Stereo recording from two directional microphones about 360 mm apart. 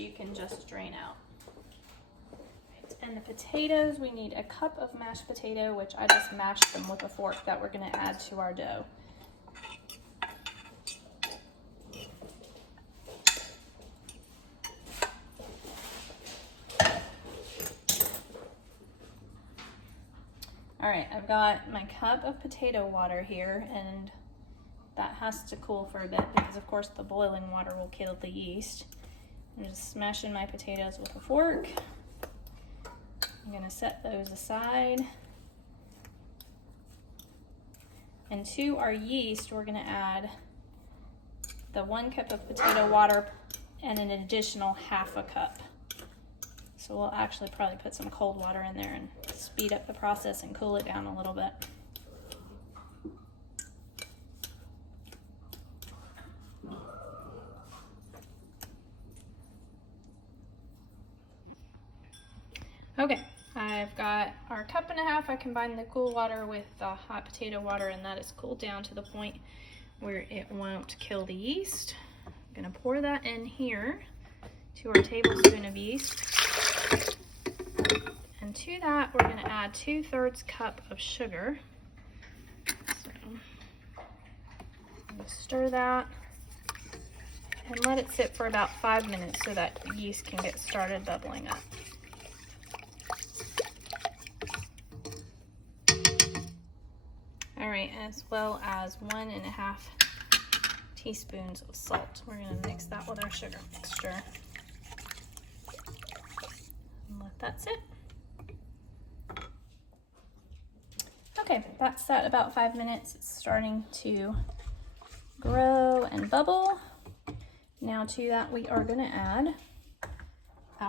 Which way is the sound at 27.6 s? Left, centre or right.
Centre.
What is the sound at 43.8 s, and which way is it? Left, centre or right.
Speech, centre.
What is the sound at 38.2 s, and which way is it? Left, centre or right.
A woman's voice, centre.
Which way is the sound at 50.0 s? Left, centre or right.
Centre.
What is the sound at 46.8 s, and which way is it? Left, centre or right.
Speech, centre.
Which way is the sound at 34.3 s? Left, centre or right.
Centre.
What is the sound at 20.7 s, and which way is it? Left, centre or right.
A woman's voice, centre.